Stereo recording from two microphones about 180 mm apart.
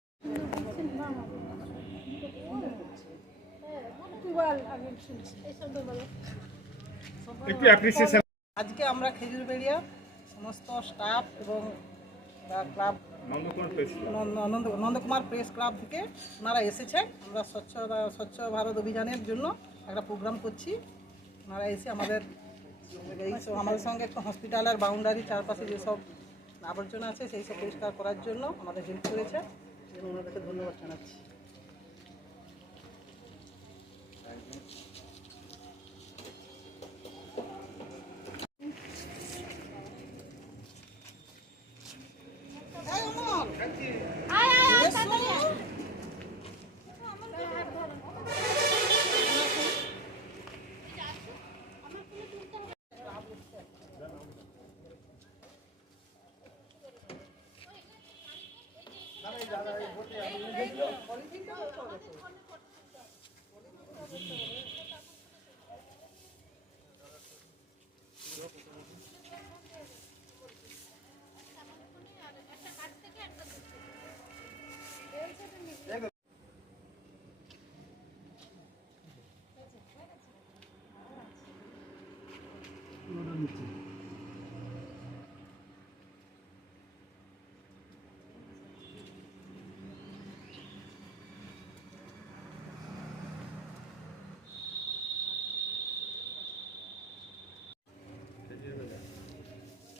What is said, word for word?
আজকে আমরা খেজুরবেড়িয়া সমস্ত স্টাফ এবং club Nanda Nandakumar press club থেকে ওনারা এসেছেন। আমরা স্বচ্ছতা স্বচ্ছ ভারত অভিযানের জন্য একটা প্রোগ্রাম করছি। ওনারা এসে আমাদের আমাদের সঙ্গে একটু হসপিটালের বাউন্ডারি চারপাশে যেসব আবর্জনা আছে সেই সব পরিষ্কার করার জন্য আমাদের হেল্প করেছে এবং ওনাদেরকে ধন্যবাদ জানাচ্ছি।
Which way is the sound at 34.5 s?
35° left (ahead or behind).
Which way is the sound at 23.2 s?
15° left (ahead or behind).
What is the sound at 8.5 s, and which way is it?
A woman's voice, 5° left (ahead or behind).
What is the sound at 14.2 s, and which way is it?
A woman's voice, 10° left (ahead or behind).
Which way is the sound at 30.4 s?
10° left (ahead or behind).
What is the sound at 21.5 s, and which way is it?
Speech, 10° left (ahead or behind).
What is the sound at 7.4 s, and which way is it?
Speech, 70° left (ahead or behind).